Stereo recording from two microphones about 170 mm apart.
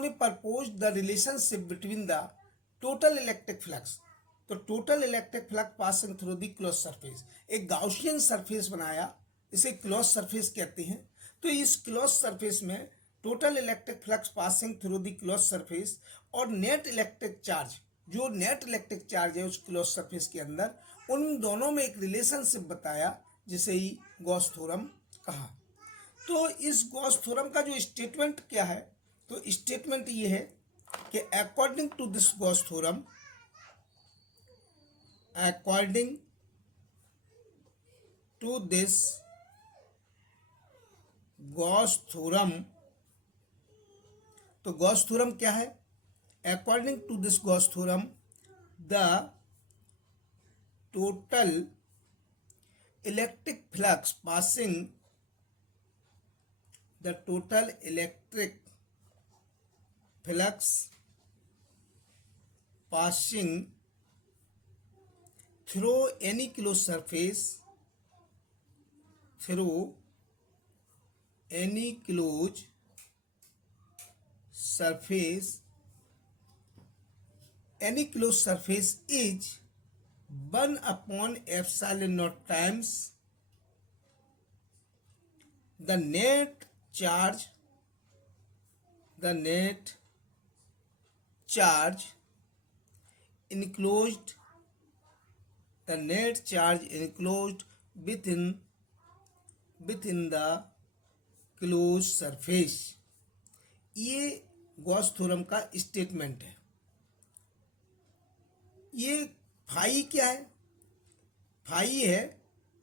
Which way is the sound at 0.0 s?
40° left (ahead or behind).